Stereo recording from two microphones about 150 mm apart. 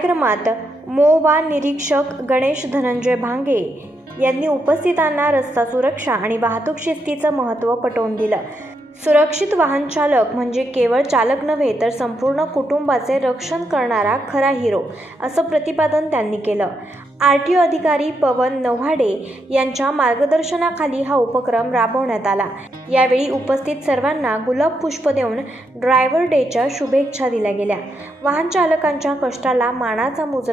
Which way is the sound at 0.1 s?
15° right (ahead or behind).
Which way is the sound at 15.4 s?
5° right (ahead or behind).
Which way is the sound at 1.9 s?
15° right (ahead or behind).